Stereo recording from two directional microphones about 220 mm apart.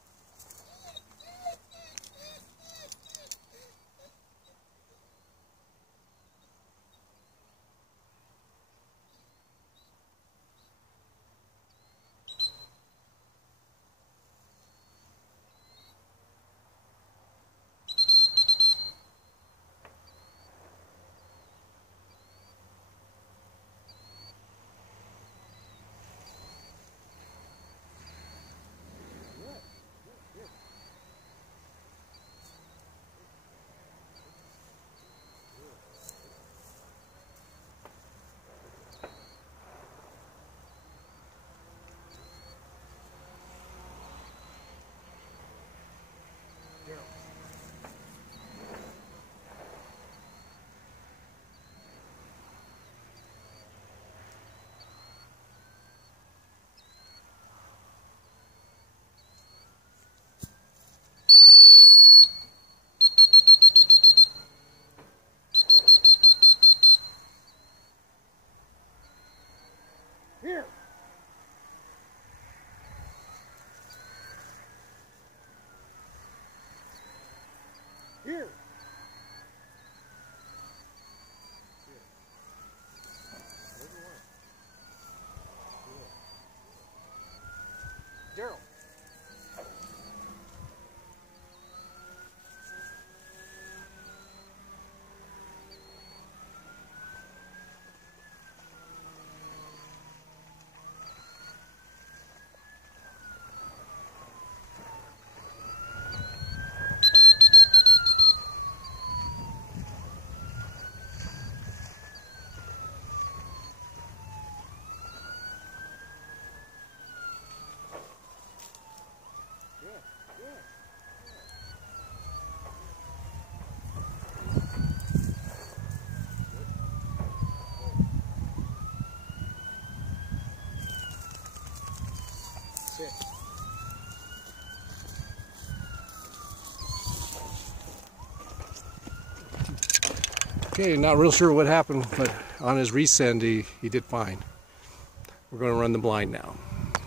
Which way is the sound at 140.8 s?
30° right (ahead or behind).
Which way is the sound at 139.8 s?
40° right (ahead or behind).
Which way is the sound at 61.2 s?
15° right (ahead or behind).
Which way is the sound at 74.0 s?
45° right (ahead or behind).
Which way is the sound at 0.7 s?
50° left (ahead or behind).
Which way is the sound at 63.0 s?
15° right (ahead or behind).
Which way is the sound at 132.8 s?
15° right (ahead or behind).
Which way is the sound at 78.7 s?
45° right (ahead or behind).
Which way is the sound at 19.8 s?
10° right (ahead or behind).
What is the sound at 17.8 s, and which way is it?
Whistle, 15° right (ahead or behind).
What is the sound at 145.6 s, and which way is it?
Speech, centre (ahead or behind).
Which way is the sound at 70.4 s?
15° right (ahead or behind).